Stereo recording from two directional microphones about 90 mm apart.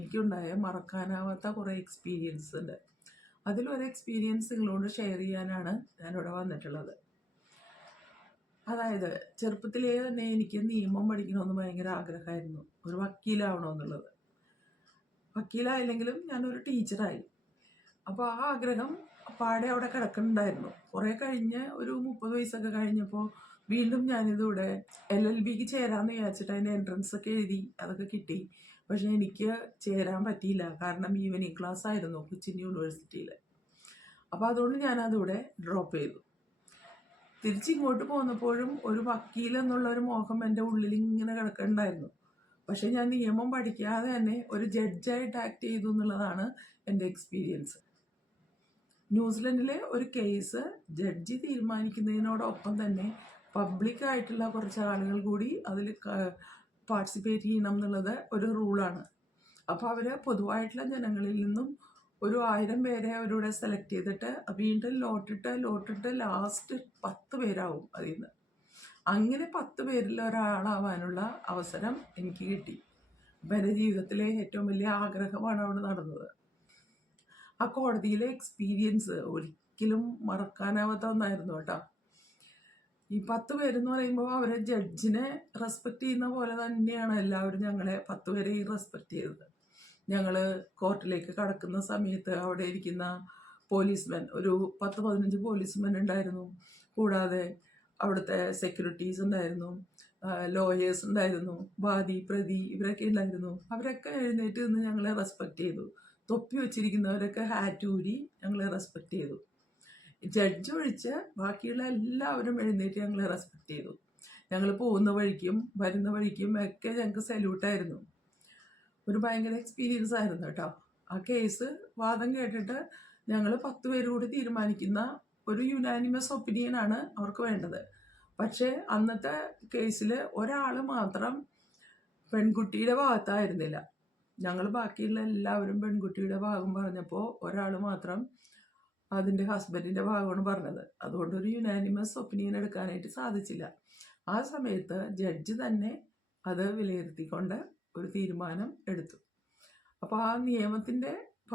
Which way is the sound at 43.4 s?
30° left (ahead or behind).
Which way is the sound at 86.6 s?
35° left (ahead or behind).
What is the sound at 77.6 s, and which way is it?
Speech, 35° left (ahead or behind).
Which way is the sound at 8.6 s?
35° left (ahead or behind).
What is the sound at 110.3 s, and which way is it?
A woman's voice, 35° left (ahead or behind).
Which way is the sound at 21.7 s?
30° left (ahead or behind).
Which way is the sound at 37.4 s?
35° left (ahead or behind).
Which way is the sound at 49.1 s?
35° left (ahead or behind).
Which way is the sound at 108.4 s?
35° left (ahead or behind).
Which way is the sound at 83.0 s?
35° left (ahead or behind).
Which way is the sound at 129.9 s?
35° left (ahead or behind).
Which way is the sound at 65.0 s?
35° left (ahead or behind).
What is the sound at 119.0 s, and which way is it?
A woman's voice, 35° left (ahead or behind).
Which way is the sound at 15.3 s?
30° left (ahead or behind).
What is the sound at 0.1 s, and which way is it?
Speech, 35° left (ahead or behind).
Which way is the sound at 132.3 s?
30° left (ahead or behind).